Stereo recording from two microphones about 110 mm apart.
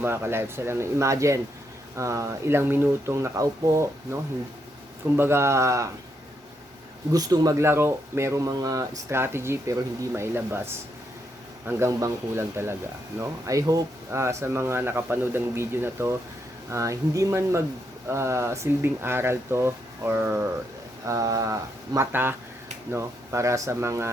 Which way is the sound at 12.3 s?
25° right (ahead or behind).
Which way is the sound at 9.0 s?
20° right (ahead or behind).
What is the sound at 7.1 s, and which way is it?
Speech, 35° right (ahead or behind).